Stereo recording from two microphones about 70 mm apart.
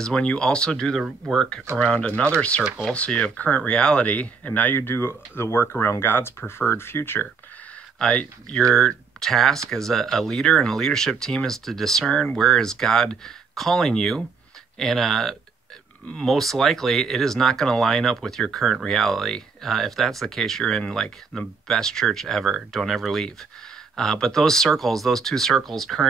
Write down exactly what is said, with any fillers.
is when you also do the work around another circle. So you have current reality, and now you do the work around God's preferred future. Uh, your task as a, a leader and a leadership team is to discern where is God calling you, and uh, most likely it is not going to line up with your current reality. Uh, if that's the case, you're in like the best church ever. Don't ever leave. Uh, but those circles, those two circles, current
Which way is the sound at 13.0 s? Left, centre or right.
Centre.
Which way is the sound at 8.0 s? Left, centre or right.
Centre.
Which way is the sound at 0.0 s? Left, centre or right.
Centre.